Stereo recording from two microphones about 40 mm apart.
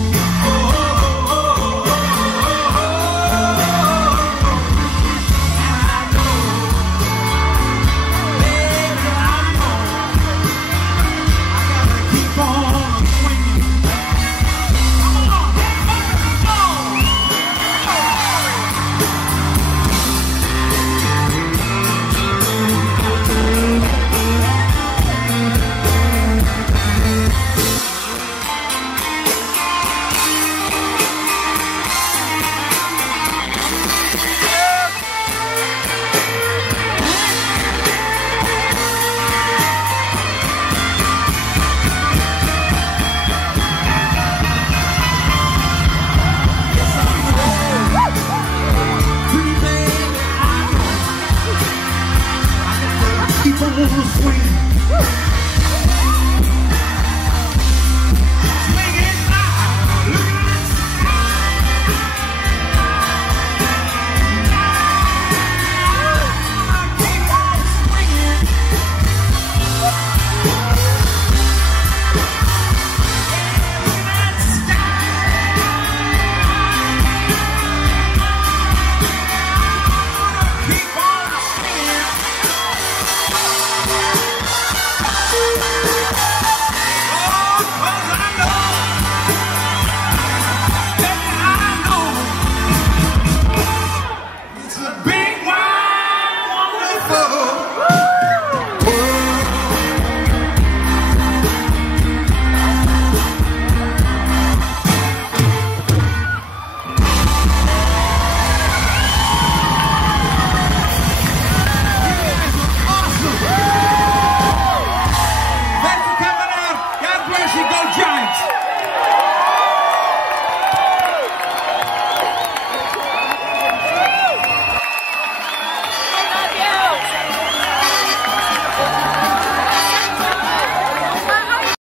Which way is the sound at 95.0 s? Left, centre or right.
Right.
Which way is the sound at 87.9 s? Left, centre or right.
Right.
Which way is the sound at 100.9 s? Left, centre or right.
Right.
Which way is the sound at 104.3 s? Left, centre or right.
Right.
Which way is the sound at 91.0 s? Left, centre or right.
Centre.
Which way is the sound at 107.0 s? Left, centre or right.
Right.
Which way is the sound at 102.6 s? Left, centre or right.
Right.